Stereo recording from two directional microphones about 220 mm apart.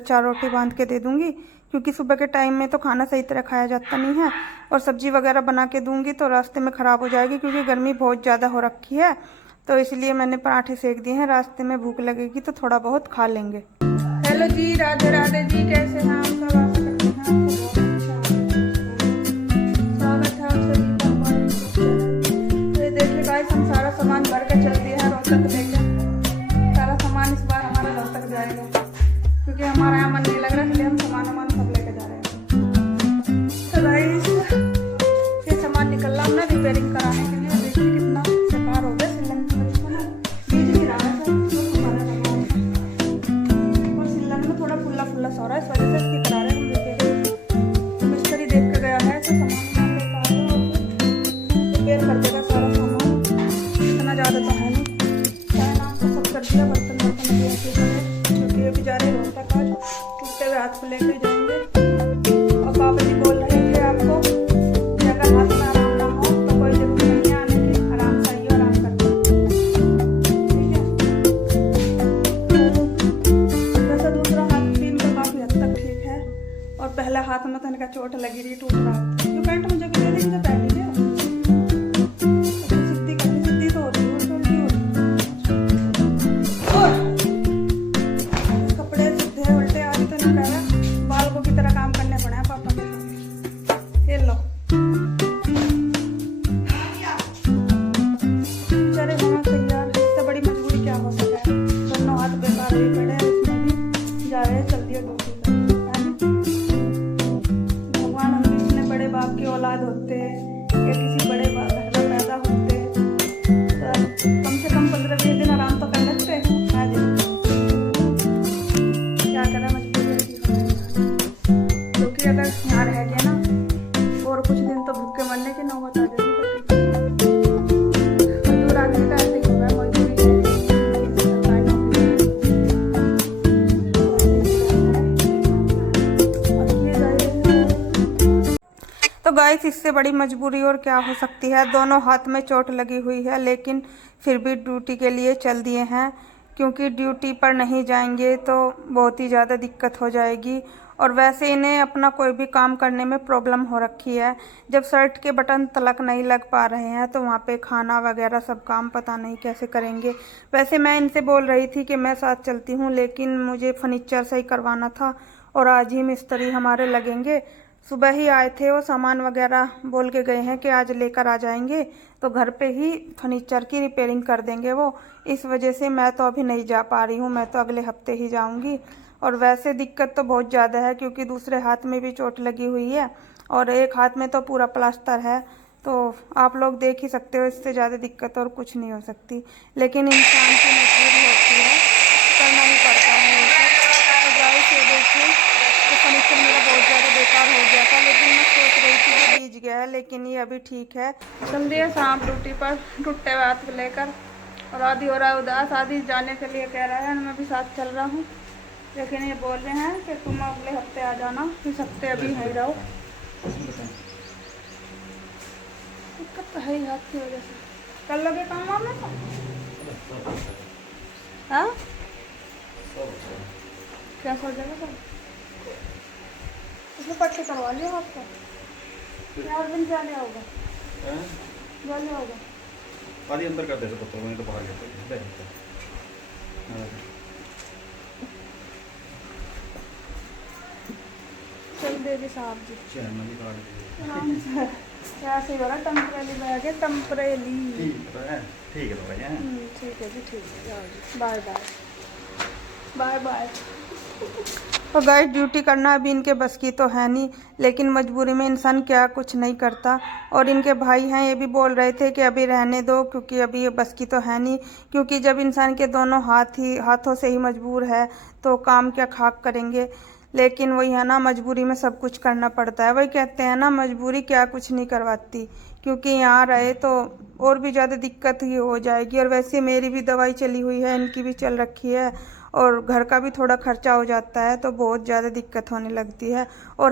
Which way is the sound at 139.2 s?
15° right (ahead or behind).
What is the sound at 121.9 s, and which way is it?
Music, centre (ahead or behind).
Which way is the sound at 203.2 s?
Centre (ahead or behind).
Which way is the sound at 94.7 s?
Centre (ahead or behind).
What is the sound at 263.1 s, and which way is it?
Speech, 15° right (ahead or behind).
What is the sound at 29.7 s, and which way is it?
Music, centre (ahead or behind).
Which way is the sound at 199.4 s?
15° right (ahead or behind).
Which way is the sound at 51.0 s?
Centre (ahead or behind).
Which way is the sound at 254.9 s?
20° right (ahead or behind).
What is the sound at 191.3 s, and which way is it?
Speech, 45° right (ahead or behind).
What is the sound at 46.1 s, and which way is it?
Music, centre (ahead or behind).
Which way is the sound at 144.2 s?
15° right (ahead or behind).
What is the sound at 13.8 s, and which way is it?
Music, centre (ahead or behind).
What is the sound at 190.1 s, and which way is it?
Radio, 45° right (ahead or behind).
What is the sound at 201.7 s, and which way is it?
A woman's voice, centre (ahead or behind).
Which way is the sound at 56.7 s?
Centre (ahead or behind).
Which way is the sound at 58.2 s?
Centre (ahead or behind).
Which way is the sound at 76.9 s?
5° left (ahead or behind).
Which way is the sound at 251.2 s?
20° left (ahead or behind).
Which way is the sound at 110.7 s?
5° left (ahead or behind).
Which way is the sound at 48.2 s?
Centre (ahead or behind).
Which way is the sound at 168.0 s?
15° right (ahead or behind).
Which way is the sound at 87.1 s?
Centre (ahead or behind).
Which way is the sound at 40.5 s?
Centre (ahead or behind).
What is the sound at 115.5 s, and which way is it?
Music, centre (ahead or behind).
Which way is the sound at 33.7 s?
Centre (ahead or behind).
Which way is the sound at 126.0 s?
Centre (ahead or behind).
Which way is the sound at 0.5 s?
15° right (ahead or behind).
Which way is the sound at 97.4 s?
Centre (ahead or behind).